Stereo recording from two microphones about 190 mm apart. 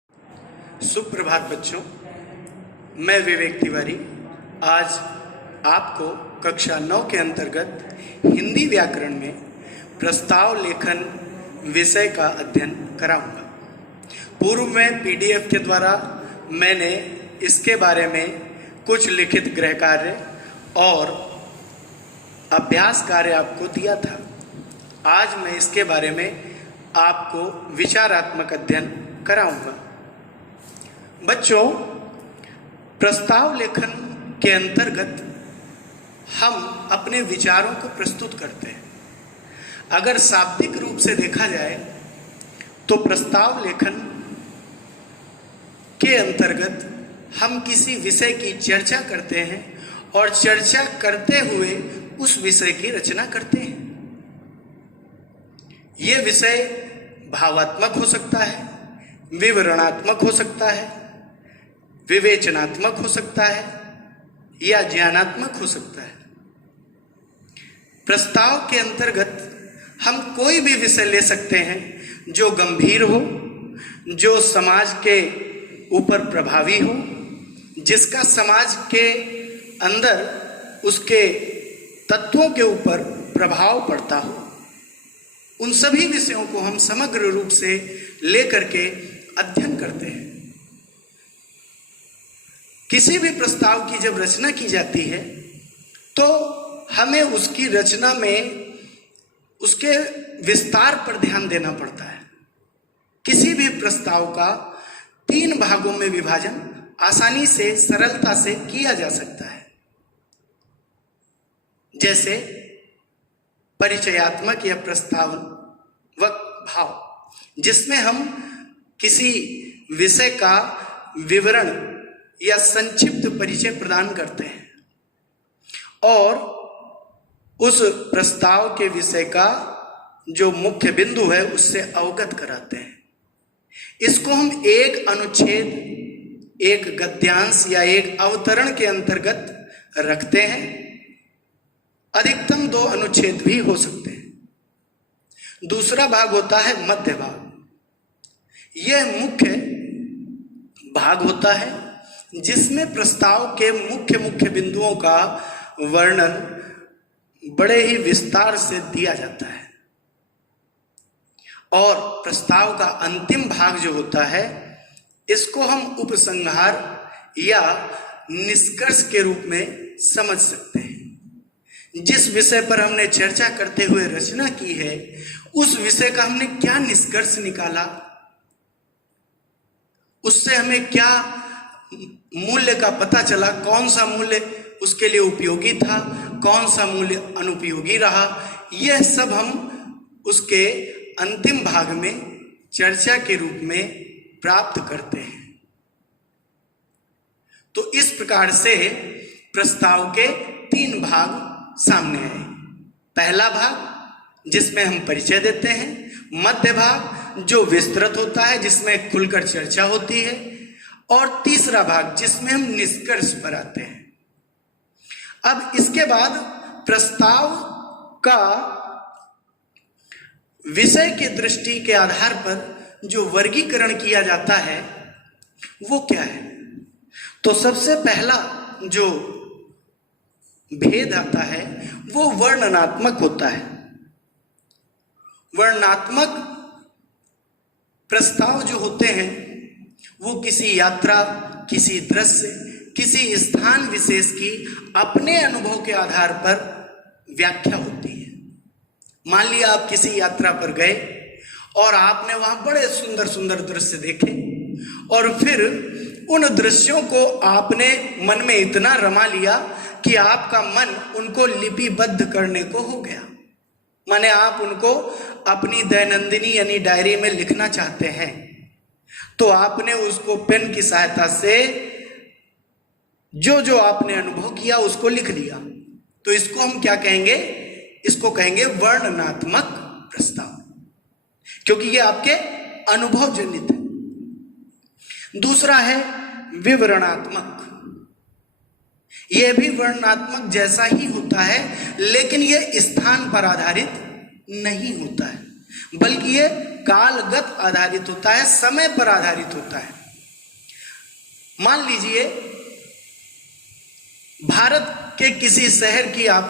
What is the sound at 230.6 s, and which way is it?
A man's voice, 55° left (ahead or behind).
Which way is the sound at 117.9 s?
55° left (ahead or behind).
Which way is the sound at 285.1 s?
55° left (ahead or behind).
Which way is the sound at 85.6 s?
55° left (ahead or behind).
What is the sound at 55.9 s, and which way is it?
A man's voice, 55° left (ahead or behind).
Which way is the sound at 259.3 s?
55° left (ahead or behind).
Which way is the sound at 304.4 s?
55° left (ahead or behind).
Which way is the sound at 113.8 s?
55° left (ahead or behind).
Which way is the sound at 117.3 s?
55° left (ahead or behind).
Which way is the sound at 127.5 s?
55° left (ahead or behind).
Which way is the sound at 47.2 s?
55° left (ahead or behind).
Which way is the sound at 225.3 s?
55° left (ahead or behind).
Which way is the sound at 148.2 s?
55° left (ahead or behind).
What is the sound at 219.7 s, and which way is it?
Speech, 55° left (ahead or behind).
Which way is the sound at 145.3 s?
55° left (ahead or behind).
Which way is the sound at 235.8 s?
55° left (ahead or behind).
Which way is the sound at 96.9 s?
55° left (ahead or behind).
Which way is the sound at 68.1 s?
55° left (ahead or behind).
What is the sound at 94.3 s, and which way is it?
A woman's voice, 55° left (ahead or behind).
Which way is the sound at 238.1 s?
55° left (ahead or behind).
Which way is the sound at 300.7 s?
55° left (ahead or behind).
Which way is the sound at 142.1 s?
55° left (ahead or behind).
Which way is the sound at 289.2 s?
55° left (ahead or behind).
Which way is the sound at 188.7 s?
55° left (ahead or behind).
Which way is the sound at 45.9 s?
55° left (ahead or behind).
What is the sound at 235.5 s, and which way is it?
A man's voice, 55° left (ahead or behind).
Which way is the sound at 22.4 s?
55° left (ahead or behind).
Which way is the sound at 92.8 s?
55° left (ahead or behind).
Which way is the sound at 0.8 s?
55° left (ahead or behind).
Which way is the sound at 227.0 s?
55° left (ahead or behind).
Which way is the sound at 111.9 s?
55° left (ahead or behind).